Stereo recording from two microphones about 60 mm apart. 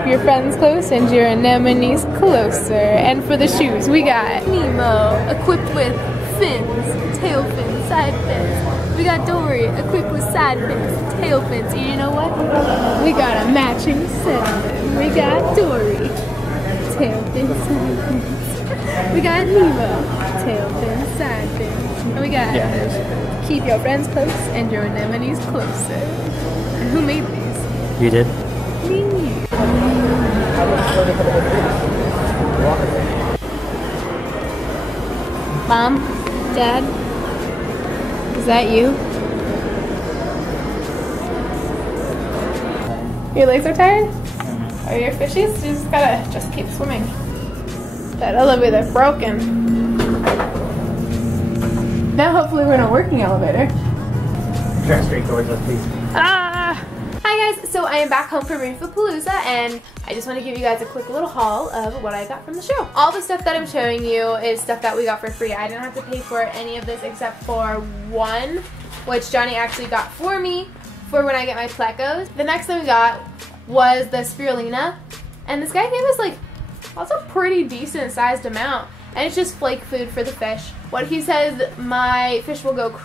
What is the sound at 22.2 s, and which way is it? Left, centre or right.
A woman's voice, centre.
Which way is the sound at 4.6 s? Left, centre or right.
Centre.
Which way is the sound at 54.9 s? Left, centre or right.
Centre.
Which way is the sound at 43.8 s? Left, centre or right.
Centre.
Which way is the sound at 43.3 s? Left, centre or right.
Right.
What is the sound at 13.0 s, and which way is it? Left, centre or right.
A woman's voice, centre.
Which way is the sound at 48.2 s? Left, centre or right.
Centre.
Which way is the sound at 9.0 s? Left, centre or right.
Centre.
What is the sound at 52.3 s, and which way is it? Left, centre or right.
A woman's voice, right.